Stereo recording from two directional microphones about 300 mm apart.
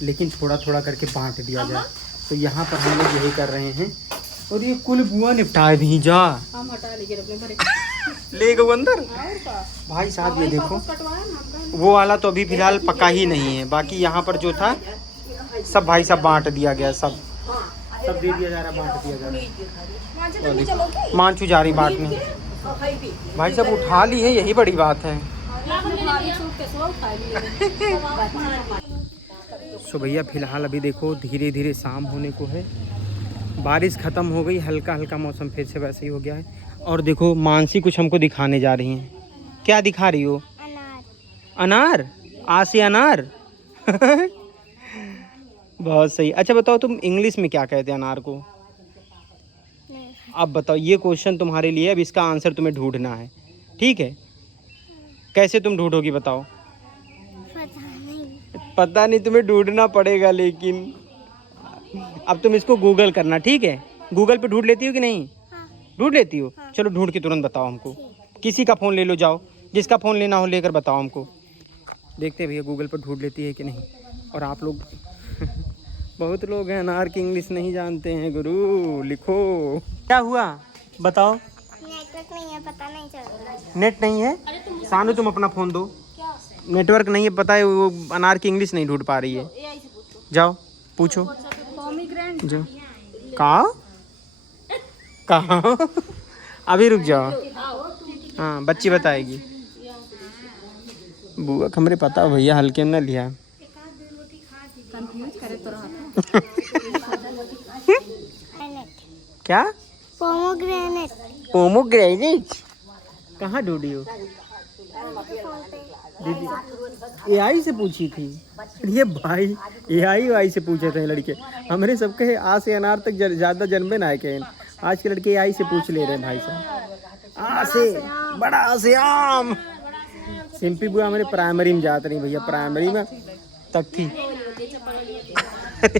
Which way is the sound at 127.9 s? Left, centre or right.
Centre.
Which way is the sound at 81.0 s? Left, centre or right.
Right.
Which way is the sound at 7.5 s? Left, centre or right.
Centre.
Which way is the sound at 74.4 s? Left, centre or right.
Centre.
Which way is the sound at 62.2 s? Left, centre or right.
Centre.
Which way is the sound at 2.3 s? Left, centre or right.
Centre.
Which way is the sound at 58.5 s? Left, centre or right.
Centre.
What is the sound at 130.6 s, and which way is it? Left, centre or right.
Speech, centre.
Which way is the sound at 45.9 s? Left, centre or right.
Centre.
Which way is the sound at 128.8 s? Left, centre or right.
Right.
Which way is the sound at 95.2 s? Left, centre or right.
Centre.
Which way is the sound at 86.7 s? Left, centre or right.
Centre.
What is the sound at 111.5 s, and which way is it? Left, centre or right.
Speech, centre.